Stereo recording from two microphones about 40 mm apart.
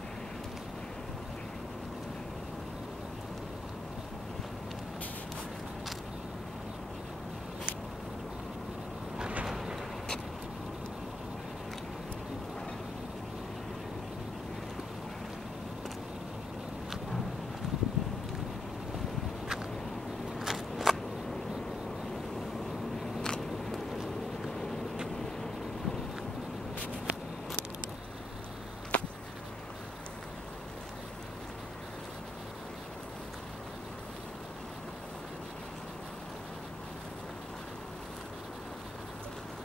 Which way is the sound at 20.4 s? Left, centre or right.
Centre.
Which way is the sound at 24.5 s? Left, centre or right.
Centre.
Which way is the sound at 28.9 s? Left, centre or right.
Left.